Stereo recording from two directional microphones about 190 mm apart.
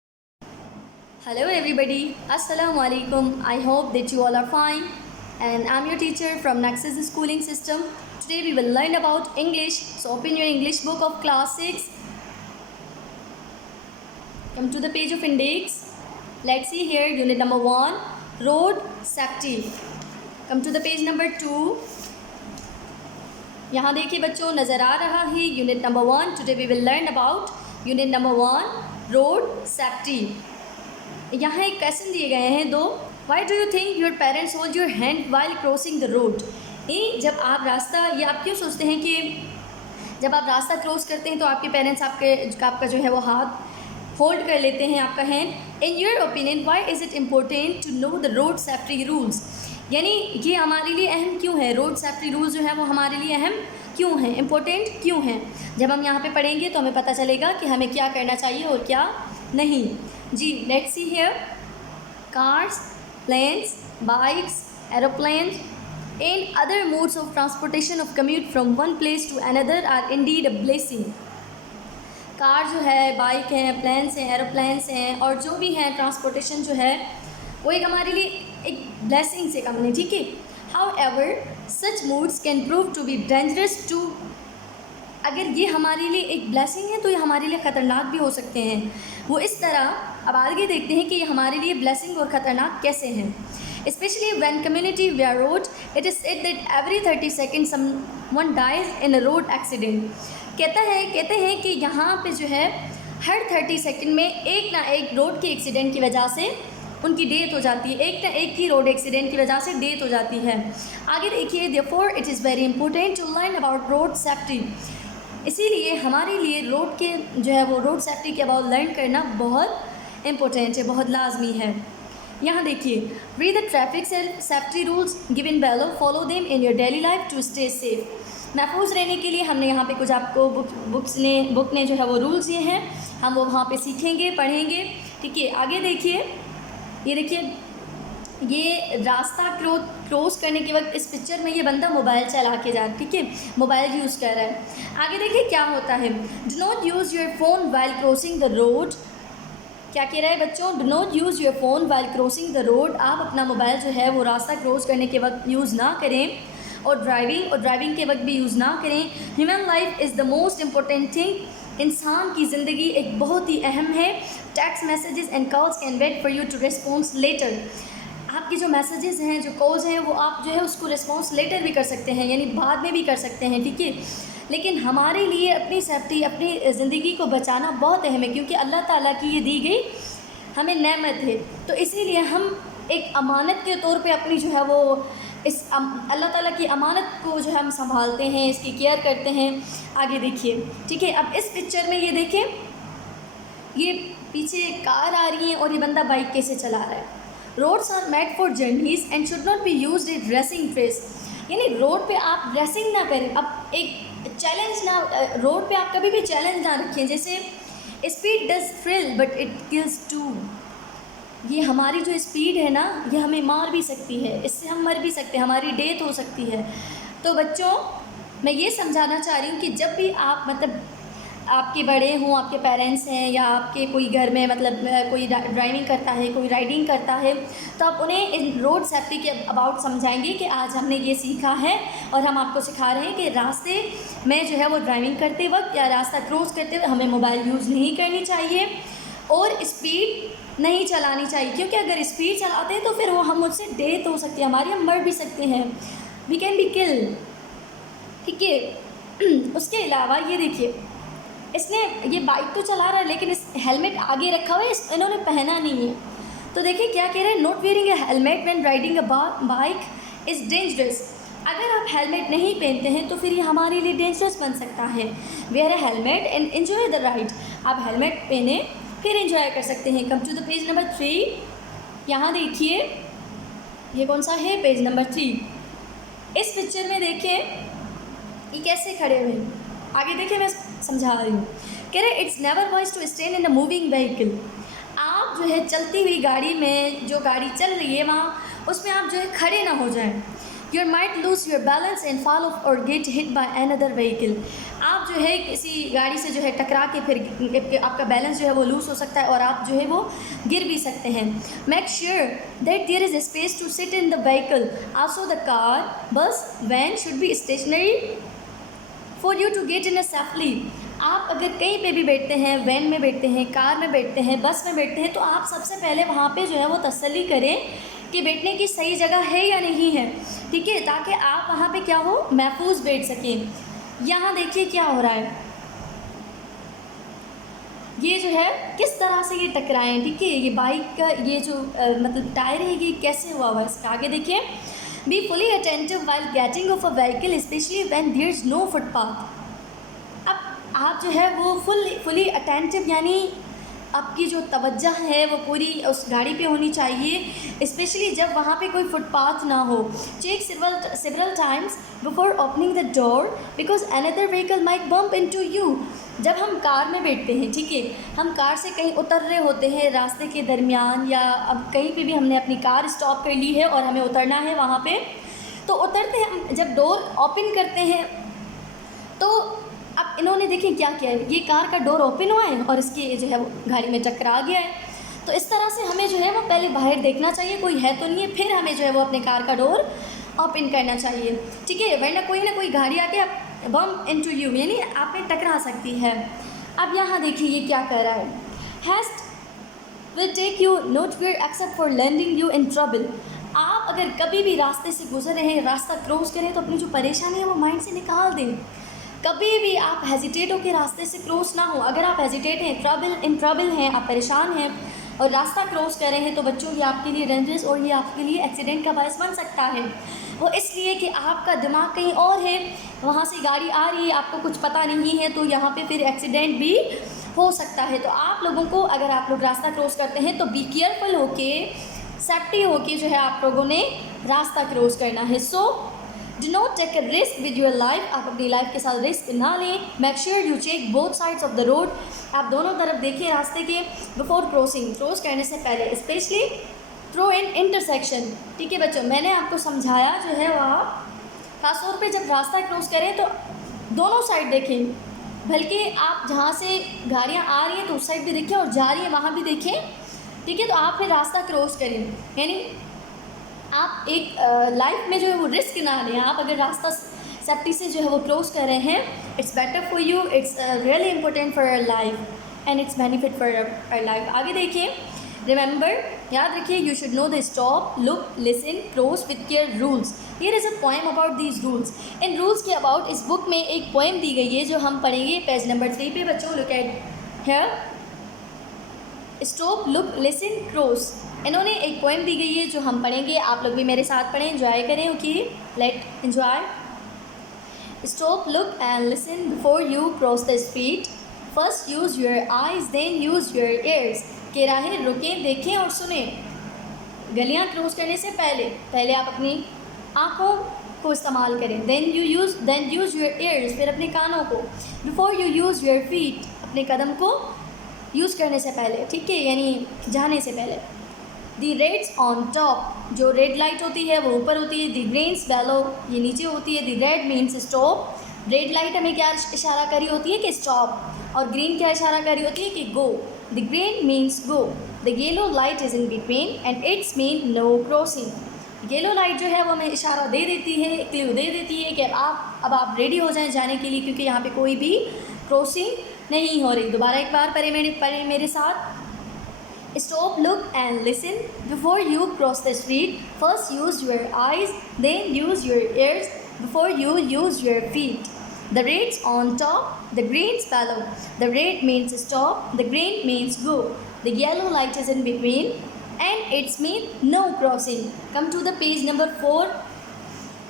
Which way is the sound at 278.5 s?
40° left (ahead or behind).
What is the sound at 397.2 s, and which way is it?
A woman's voice, 35° left (ahead or behind).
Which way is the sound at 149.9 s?
35° left (ahead or behind).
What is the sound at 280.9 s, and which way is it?
A woman's voice, 35° left (ahead or behind).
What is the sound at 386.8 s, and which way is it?
A woman's voice, 25° left (ahead or behind).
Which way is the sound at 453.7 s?
30° left (ahead or behind).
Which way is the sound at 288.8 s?
55° left (ahead or behind).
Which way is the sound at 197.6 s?
40° left (ahead or behind).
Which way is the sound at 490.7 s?
30° left (ahead or behind).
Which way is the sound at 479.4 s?
40° left (ahead or behind).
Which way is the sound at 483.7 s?
45° left (ahead or behind).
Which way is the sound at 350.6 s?
35° left (ahead or behind).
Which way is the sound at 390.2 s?
30° left (ahead or behind).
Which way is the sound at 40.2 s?
45° left (ahead or behind).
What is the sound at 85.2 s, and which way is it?
A woman's voice, 45° left (ahead or behind).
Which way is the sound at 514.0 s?
35° left (ahead or behind).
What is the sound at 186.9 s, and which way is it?
A woman's voice, 40° left (ahead or behind).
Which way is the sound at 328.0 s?
35° left (ahead or behind).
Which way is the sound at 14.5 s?
35° left (ahead or behind).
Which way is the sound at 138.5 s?
40° left (ahead or behind).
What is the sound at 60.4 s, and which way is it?
A woman's voice, 35° left (ahead or behind).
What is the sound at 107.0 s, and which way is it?
A woman's voice, 50° left (ahead or behind).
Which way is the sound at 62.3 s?
50° left (ahead or behind).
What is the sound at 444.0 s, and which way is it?
A woman's voice, 40° left (ahead or behind).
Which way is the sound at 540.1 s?
40° left (ahead or behind).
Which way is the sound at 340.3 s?
35° left (ahead or behind).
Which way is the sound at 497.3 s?
35° left (ahead or behind).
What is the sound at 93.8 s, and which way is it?
A woman's voice, 50° left (ahead or behind).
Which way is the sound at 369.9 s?
35° left (ahead or behind).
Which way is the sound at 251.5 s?
30° left (ahead or behind).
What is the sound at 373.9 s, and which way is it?
A woman's voice, 35° left (ahead or behind).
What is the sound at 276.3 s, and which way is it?
A woman's voice, 35° left (ahead or behind).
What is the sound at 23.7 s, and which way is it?
A woman's voice, 35° left (ahead or behind).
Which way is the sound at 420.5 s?
30° left (ahead or behind).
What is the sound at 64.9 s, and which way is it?
A woman's voice, 50° left (ahead or behind).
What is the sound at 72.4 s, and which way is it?
A woman's voice, 55° left (ahead or behind).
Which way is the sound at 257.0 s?
35° left (ahead or behind).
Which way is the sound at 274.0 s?
35° left (ahead or behind).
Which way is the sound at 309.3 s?
40° left (ahead or behind).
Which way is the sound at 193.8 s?
40° left (ahead or behind).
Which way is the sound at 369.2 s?
45° left (ahead or behind).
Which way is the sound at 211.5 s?
40° left (ahead or behind).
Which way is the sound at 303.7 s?
40° left (ahead or behind).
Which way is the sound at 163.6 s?
45° left (ahead or behind).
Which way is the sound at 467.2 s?
40° left (ahead or behind).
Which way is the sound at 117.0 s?
40° left (ahead or behind).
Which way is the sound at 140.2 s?
35° left (ahead or behind).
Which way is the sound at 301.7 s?
45° left (ahead or behind).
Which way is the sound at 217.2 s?
45° left (ahead or behind).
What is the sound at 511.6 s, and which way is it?
A woman's voice, 30° left (ahead or behind).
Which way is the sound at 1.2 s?
50° left (ahead or behind).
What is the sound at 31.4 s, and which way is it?
A woman's voice, 45° left (ahead or behind).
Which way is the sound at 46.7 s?
45° left (ahead or behind).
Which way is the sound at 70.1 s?
50° left (ahead or behind).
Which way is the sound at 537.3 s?
50° left (ahead or behind).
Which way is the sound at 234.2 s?
45° left (ahead or behind).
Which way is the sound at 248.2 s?
40° left (ahead or behind).